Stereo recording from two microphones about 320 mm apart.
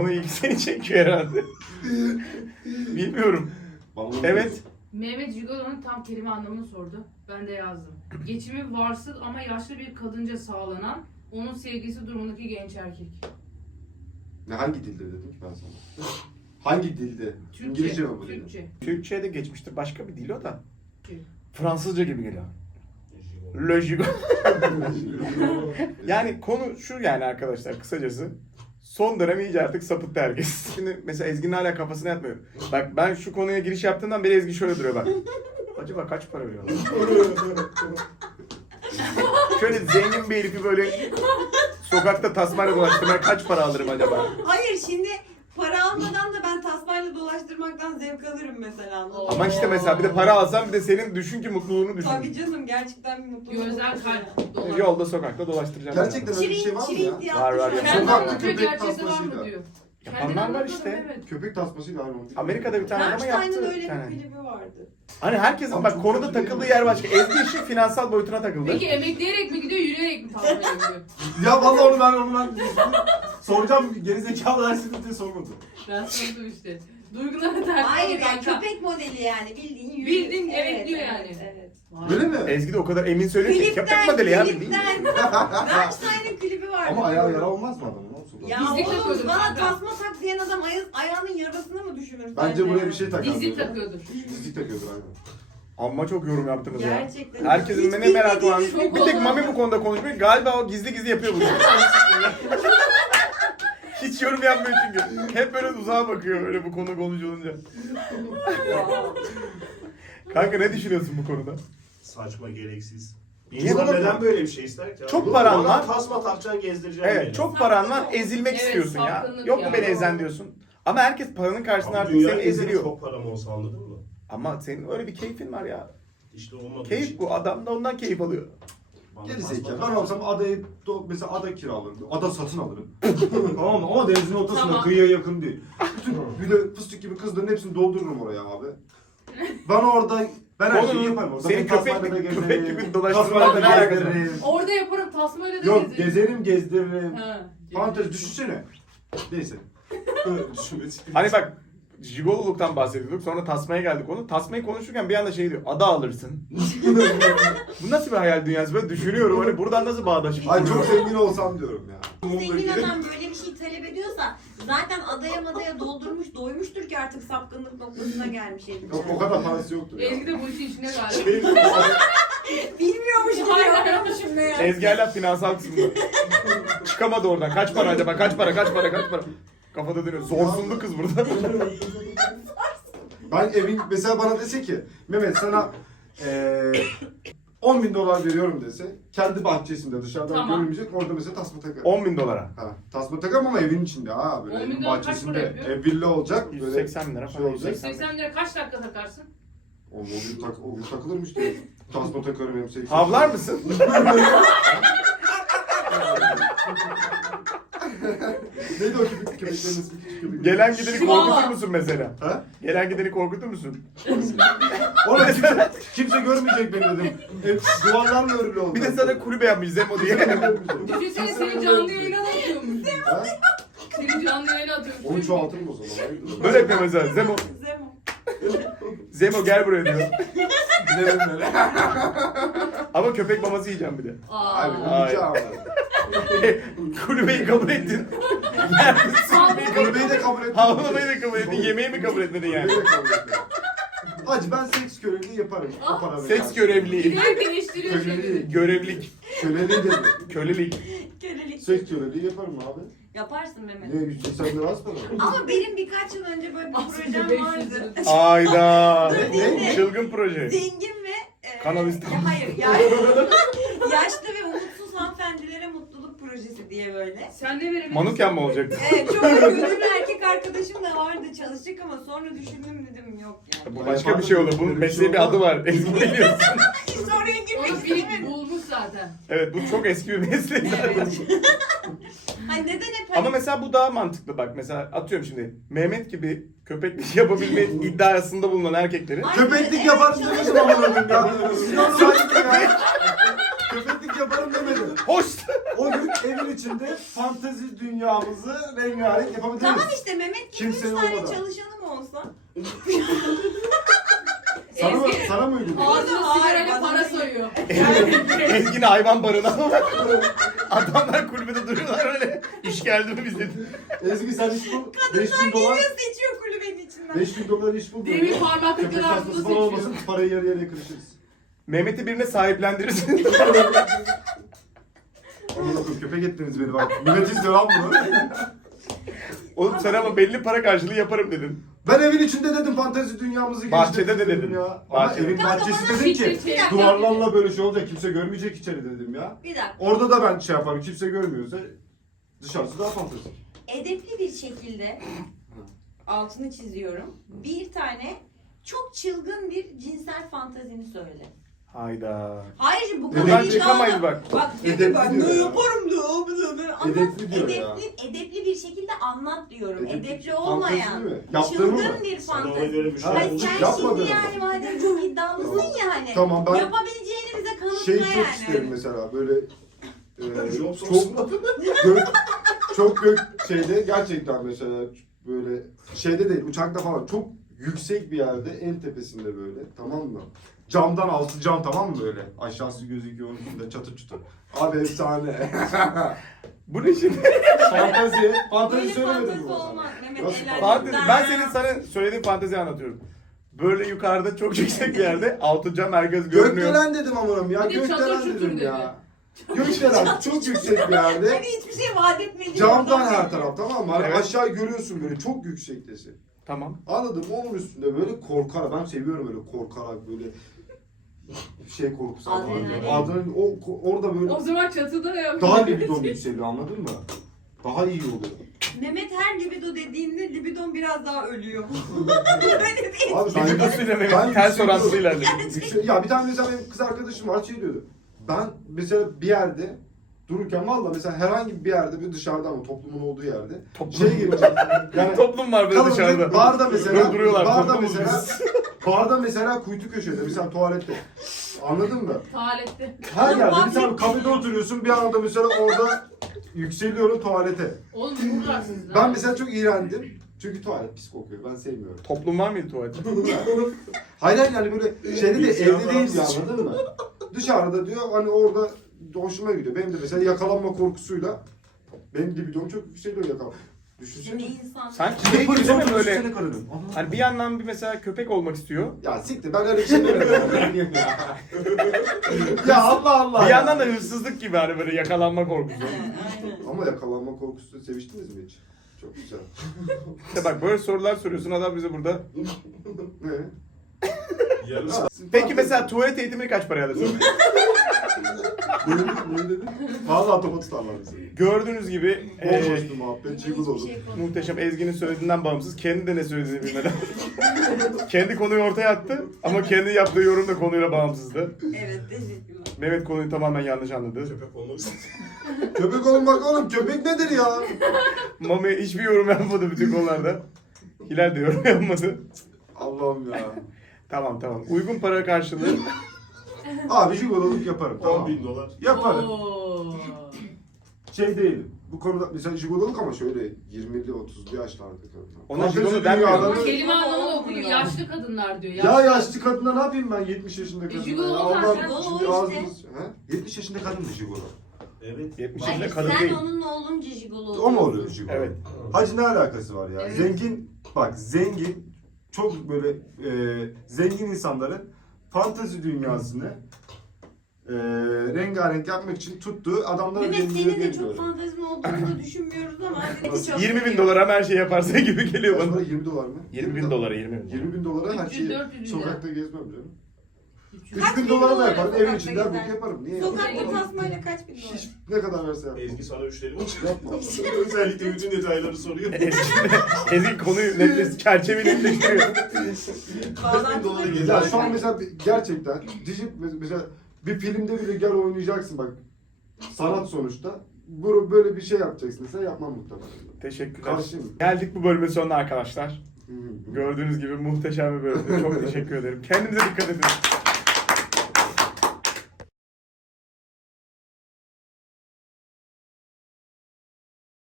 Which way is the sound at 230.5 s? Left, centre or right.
Right.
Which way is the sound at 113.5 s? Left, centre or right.
Centre.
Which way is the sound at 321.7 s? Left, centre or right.
Centre.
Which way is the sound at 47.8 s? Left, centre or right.
Right.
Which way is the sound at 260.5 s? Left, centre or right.
Right.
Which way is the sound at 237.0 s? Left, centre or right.
Centre.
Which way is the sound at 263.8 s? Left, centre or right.
Right.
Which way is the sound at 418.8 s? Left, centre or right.
Right.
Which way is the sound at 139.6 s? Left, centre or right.
Centre.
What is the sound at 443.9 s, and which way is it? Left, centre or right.
A man's voice, centre.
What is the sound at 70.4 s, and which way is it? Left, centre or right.
Speech, right.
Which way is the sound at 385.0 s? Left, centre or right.
Centre.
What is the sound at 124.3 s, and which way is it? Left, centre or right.
A man's voice, centre.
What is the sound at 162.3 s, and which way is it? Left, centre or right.
A woman's voice, right.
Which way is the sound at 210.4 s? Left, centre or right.
Centre.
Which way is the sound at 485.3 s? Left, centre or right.
Centre.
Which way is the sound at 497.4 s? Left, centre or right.
Right.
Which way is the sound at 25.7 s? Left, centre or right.
Centre.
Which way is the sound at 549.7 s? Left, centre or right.
Centre.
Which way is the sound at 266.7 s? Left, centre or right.
Right.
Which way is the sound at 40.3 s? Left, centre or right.
Centre.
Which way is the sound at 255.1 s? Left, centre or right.
Right.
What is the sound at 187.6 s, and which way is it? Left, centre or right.
A man's voice, centre.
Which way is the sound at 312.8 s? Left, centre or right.
Centre.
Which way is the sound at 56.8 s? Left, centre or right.
Right.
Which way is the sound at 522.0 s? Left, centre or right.
Centre.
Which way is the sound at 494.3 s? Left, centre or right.
Centre.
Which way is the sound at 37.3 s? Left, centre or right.
Centre.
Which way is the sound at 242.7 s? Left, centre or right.
Right.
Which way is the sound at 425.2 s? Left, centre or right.
Right.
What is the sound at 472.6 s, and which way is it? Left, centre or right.
A man's voice, centre.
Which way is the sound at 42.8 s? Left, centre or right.
Right.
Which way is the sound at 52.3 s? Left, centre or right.
Right.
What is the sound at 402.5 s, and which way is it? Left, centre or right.
A man's voice, centre.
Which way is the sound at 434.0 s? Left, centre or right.
Centre.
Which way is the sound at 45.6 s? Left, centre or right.
Right.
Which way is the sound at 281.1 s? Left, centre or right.
Right.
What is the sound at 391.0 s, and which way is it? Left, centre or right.
A man's voice, centre.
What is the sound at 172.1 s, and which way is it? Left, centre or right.
Chuckle, right.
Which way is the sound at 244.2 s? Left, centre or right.
Centre.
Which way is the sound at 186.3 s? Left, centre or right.
Centre.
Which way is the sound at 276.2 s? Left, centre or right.
Right.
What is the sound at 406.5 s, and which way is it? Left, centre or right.
A man's voice, centre.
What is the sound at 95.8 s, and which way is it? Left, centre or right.
Speech, centre.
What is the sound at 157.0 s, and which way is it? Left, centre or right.
A woman's voice, right.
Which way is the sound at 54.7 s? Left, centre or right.
Centre.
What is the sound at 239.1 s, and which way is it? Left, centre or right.
Chuckle, right.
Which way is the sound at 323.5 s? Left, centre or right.
Right.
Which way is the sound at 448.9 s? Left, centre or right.
Centre.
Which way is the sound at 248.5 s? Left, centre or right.
Centre.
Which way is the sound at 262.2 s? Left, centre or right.
Right.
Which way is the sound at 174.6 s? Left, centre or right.
Centre.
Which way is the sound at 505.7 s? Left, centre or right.
Centre.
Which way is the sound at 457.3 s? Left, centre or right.
Centre.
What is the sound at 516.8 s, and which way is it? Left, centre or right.
A man's voice, centre.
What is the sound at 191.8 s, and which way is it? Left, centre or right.
A man's voice, centre.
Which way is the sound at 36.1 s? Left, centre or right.
Centre.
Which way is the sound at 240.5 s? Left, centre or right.
Centre.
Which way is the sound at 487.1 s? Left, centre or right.
Right.